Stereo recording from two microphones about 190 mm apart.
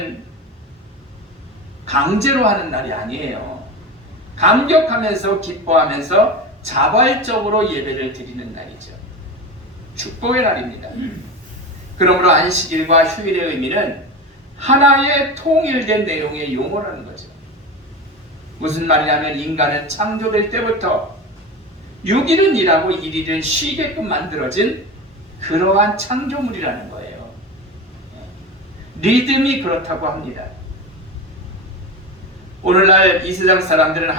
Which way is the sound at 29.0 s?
35° right (ahead or behind).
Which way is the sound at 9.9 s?
35° right (ahead or behind).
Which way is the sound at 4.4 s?
35° right (ahead or behind).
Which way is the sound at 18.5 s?
35° right (ahead or behind).